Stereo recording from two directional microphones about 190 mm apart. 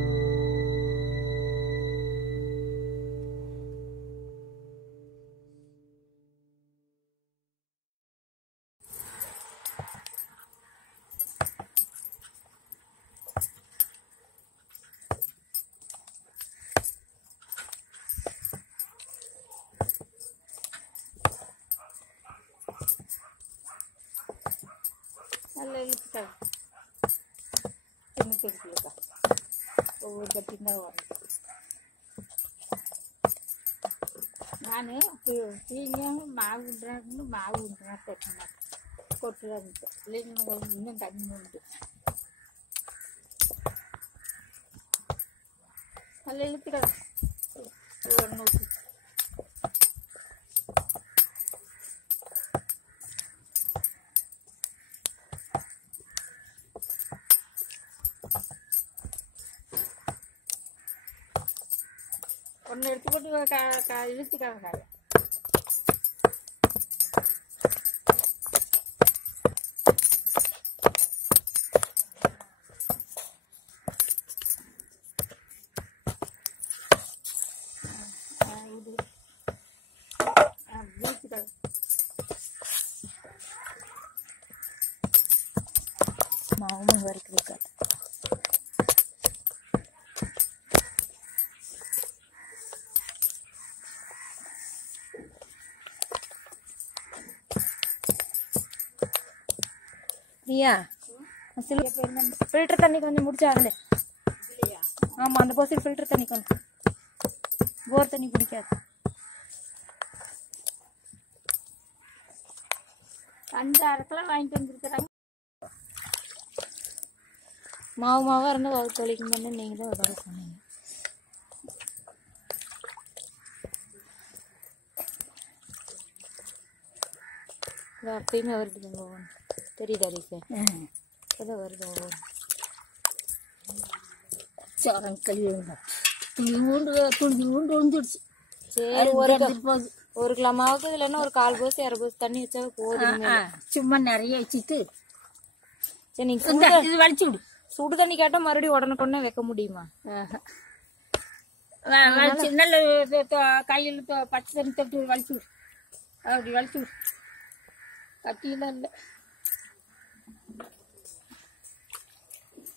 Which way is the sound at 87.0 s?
35° left (ahead or behind).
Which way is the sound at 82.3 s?
10° left (ahead or behind).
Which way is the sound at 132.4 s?
25° left (ahead or behind).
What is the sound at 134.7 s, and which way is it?
A woman's voice, 45° left (ahead or behind).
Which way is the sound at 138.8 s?
30° left (ahead or behind).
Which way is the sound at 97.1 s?
30° left (ahead or behind).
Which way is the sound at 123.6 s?
25° left (ahead or behind).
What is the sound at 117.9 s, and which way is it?
Speech, 30° left (ahead or behind).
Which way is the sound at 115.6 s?
30° left (ahead or behind).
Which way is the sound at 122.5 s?
20° left (ahead or behind).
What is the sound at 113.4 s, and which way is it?
A woman's voice, 60° left (ahead or behind).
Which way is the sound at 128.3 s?
25° left (ahead or behind).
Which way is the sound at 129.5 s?
25° left (ahead or behind).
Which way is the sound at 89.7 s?
20° left (ahead or behind).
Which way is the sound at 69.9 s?
20° left (ahead or behind).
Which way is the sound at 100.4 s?
50° left (ahead or behind).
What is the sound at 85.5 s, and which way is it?
Clip-clop, 20° left (ahead or behind).